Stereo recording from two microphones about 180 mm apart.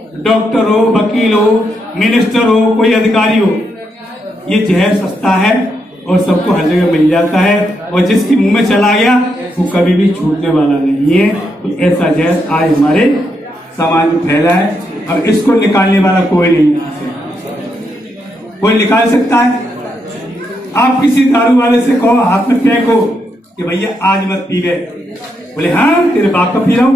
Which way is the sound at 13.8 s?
15° left (ahead or behind).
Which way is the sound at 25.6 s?
10° left (ahead or behind).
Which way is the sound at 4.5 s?
Centre (ahead or behind).